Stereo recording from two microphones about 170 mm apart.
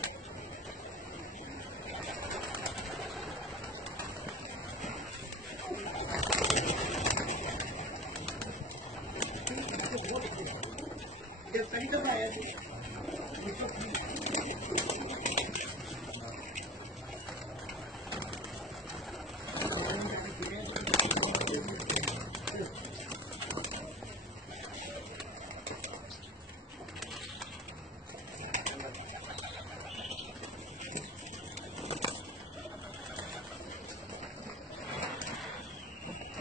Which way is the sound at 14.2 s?
45° left (ahead or behind).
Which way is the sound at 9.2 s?
45° left (ahead or behind).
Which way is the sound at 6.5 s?
45° left (ahead or behind).